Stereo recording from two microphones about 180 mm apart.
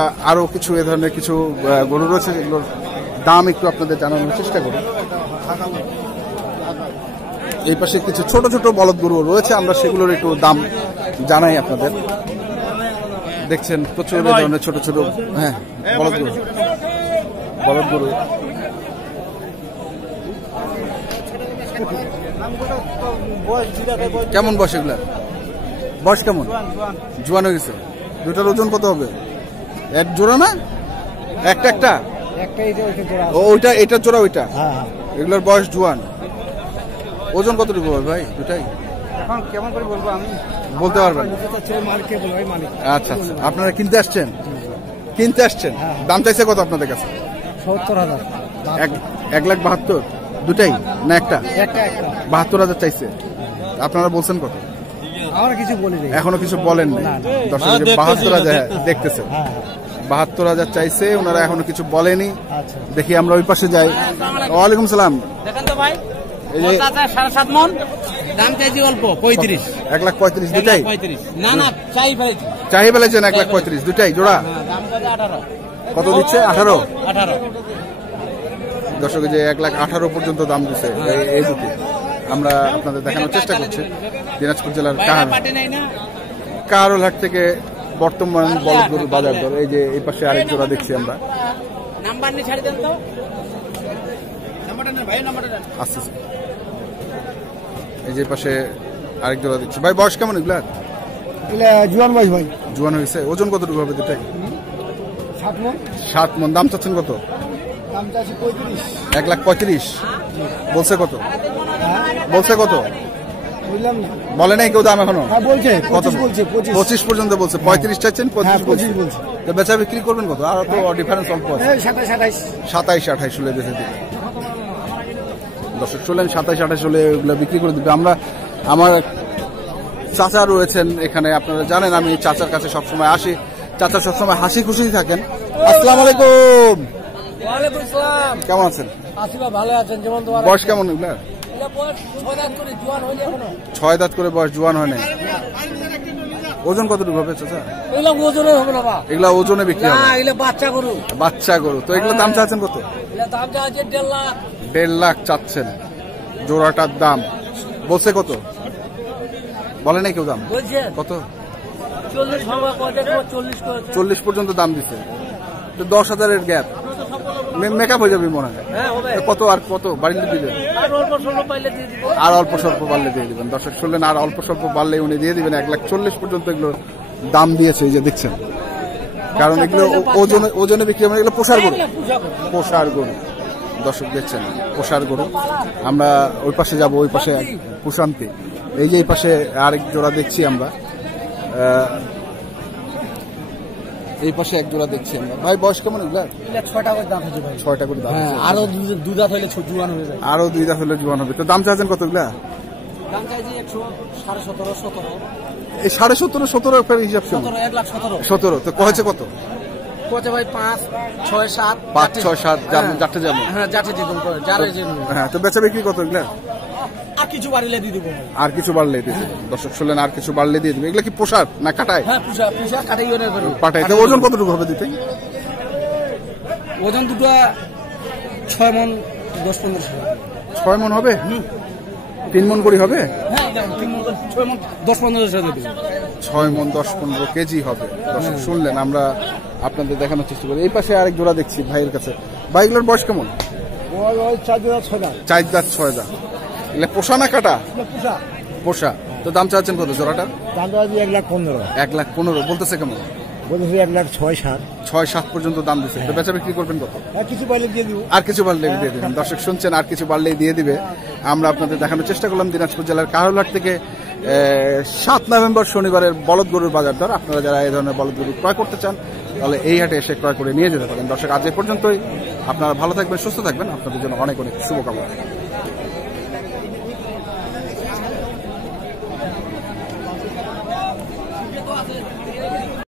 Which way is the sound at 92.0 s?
50° left (ahead or behind).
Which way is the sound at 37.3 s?
5° left (ahead or behind).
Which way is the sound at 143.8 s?
Centre (ahead or behind).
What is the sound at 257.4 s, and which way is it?
A man's voice, 25° right (ahead or behind).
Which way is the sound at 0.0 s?
Centre (ahead or behind).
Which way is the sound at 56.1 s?
Centre (ahead or behind).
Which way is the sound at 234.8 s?
60° left (ahead or behind).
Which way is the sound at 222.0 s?
30° left (ahead or behind).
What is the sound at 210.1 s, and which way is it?
A man's voice, 20° left (ahead or behind).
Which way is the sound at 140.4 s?
5° left (ahead or behind).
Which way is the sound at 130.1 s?
15° left (ahead or behind).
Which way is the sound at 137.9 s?
25° left (ahead or behind).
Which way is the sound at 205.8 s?
15° left (ahead or behind).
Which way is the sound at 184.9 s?
Centre (ahead or behind).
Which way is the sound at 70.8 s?
45° left (ahead or behind).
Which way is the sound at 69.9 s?
15° left (ahead or behind).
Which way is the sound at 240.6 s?
15° left (ahead or behind).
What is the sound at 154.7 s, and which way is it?
A man's voice, 5° left (ahead or behind).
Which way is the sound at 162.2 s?
5° left (ahead or behind).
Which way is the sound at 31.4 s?
5° right (ahead or behind).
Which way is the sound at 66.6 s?
35° left (ahead or behind).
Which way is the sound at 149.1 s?
Centre (ahead or behind).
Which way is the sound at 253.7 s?
40° right (ahead or behind).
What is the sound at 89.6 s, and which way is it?
A man's voice, 15° left (ahead or behind).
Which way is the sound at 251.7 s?
Centre (ahead or behind).